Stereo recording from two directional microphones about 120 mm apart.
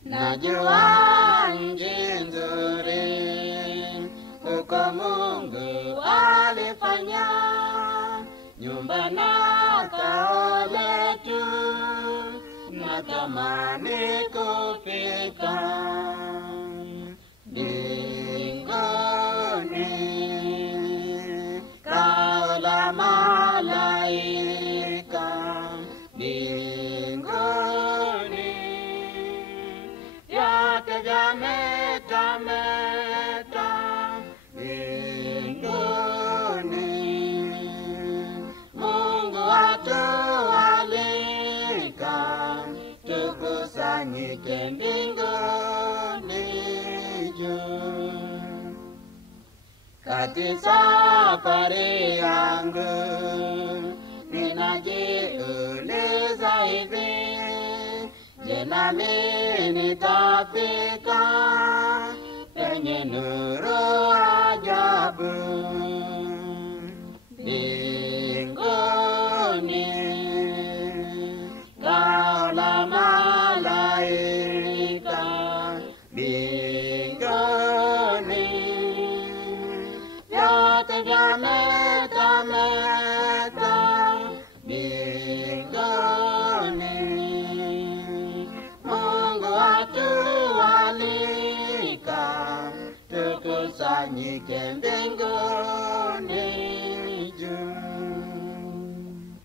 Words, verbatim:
Najua nchi nzuri uko Mungu alifanya, nyumba na kao letu natamani kufika. Mbinguni kao la malaika, mbinguni yake yameta meta, mbinguni Mungu atualika tukusanyike mbinguni juu. Kati safari yangu ninajiuliza hivi, je, nami nitafika penye nuru ajabu? Mbinguni kao la malaika, mbinguni vyote vyameta meta, mbinguni Mungu atualika tukusanyike mbinguni juu.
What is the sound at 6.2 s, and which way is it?
Music, 30° right (ahead or behind).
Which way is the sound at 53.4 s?
50° right (ahead or behind).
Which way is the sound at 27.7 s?
40° right (ahead or behind).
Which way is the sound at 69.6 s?
45° right (ahead or behind).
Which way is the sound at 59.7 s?
35° right (ahead or behind).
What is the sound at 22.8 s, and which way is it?
Music, 30° right (ahead or behind).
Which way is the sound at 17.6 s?
30° right (ahead or behind).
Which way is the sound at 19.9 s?
35° right (ahead or behind).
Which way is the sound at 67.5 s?
40° right (ahead or behind).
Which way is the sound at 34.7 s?
25° right (ahead or behind).